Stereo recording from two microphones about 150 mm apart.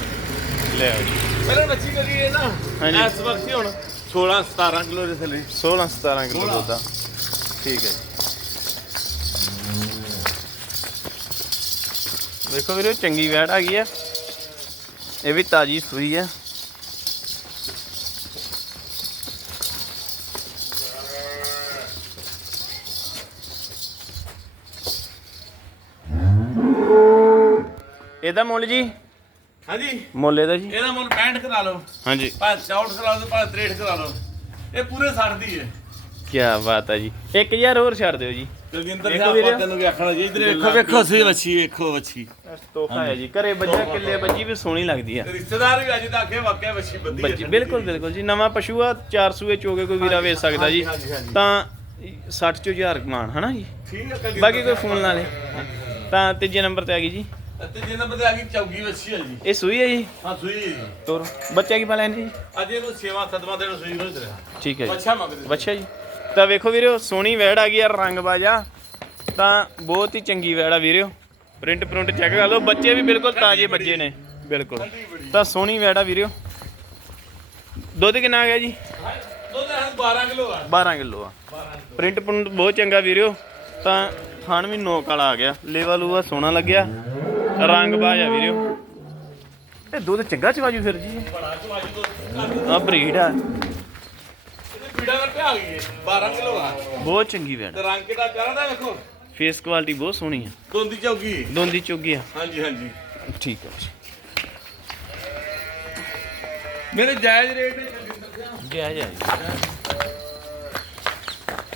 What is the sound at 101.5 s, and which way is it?
A man's voice, 5° left (ahead or behind).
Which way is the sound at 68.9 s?
15° left (ahead or behind).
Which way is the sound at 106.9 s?
75° left (ahead or behind).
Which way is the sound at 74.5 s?
20° left (ahead or behind).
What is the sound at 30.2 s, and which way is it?
A man's voice, 15° left (ahead or behind).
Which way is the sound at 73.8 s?
35° left (ahead or behind).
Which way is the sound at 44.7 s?
Centre (ahead or behind).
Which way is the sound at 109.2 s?
20° left (ahead or behind).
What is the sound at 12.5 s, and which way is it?
Speech, 5° left (ahead or behind).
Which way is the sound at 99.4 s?
10° left (ahead or behind).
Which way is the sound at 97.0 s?
20° left (ahead or behind).